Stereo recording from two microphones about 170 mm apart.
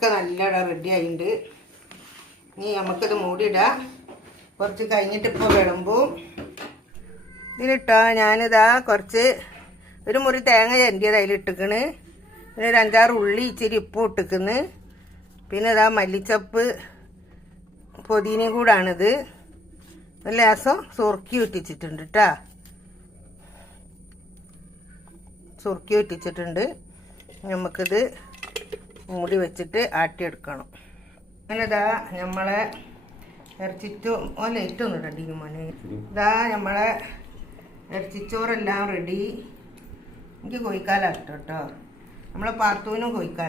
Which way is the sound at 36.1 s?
15° right (ahead or behind).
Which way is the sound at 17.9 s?
10° left (ahead or behind).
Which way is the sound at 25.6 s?
15° left (ahead or behind).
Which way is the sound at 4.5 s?
20° right (ahead or behind).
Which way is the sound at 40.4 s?
10° right (ahead or behind).